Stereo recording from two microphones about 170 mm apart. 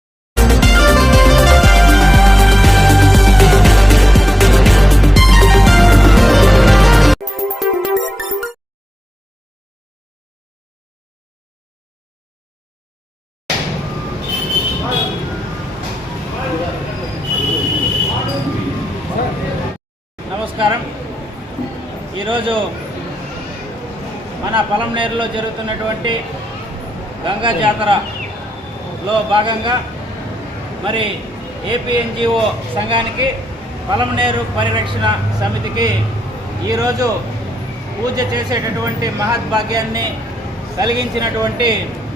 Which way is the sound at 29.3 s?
30° right (ahead or behind).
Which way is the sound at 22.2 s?
30° right (ahead or behind).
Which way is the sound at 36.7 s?
20° right (ahead or behind).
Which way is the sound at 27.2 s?
30° right (ahead or behind).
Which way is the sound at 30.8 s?
30° right (ahead or behind).